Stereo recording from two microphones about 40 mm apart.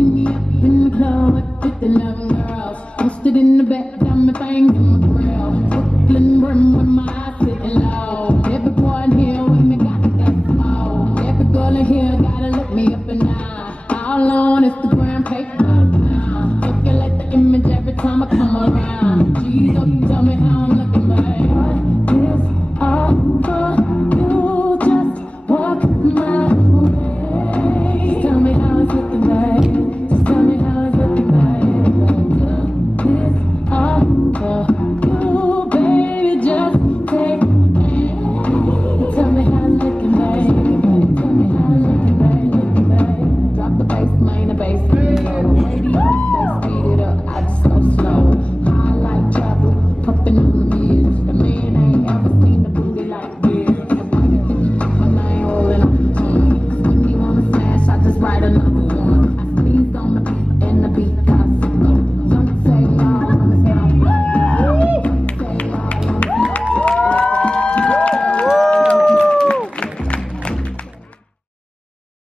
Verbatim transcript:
Me in the club with eleven girls, posted in the back, got me banging my grill. Brooklyn brim with my eyes sitting low. Every boy in here with me got that small. Every girl in here gotta look me up and down. All on Instagram, fake now. Looking like the image every time I come around. G's up, tell me how I'm looking, babe. What is all for you? Just walk my way. Tell me how it's looking, babe. Just tell me how it's looking, babe. This all for you, baby. Just take it. Tell me how it's looking, babe. Tell me how it's looking, babe. Looking, babe. Drop the bass, main the bass, low. Radio, speed it up. I just go slow. High like trouble, pumping on the mirrors. The man ain't ever seen the booty like this. When I ain't rolling on the tongue. When he wanna smash, I just write another one. I squeeze on the beat and the beat comes. Don't say all on the sound. Don't say all on the sound.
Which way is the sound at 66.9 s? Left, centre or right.
Left.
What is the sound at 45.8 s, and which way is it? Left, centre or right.
Music, left.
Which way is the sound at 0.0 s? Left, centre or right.
Left.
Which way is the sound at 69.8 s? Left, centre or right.
Left.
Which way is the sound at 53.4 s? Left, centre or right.
Left.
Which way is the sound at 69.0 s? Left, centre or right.
Centre.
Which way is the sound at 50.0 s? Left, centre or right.
Left.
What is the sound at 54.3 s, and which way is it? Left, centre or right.
Music, left.